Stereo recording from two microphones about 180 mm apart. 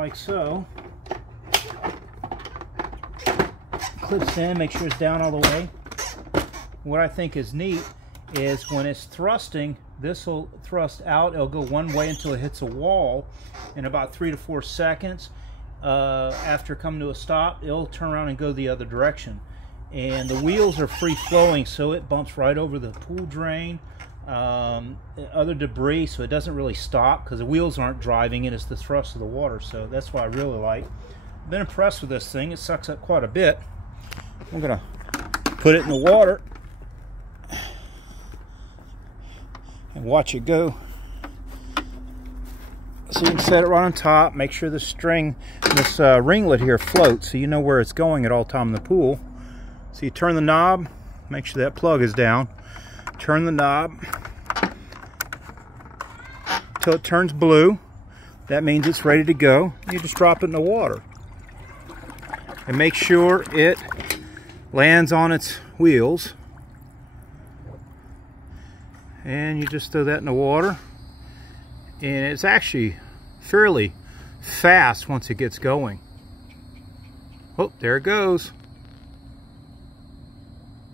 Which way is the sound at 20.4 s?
65° right (ahead or behind).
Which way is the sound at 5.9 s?
40° right (ahead or behind).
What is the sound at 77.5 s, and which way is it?
Speech, 10° right (ahead or behind).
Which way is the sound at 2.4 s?
25° right (ahead or behind).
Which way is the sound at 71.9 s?
10° right (ahead or behind).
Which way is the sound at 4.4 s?
50° right (ahead or behind).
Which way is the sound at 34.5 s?
25° right (ahead or behind).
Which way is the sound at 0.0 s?
65° right (ahead or behind).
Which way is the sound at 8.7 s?
65° right (ahead or behind).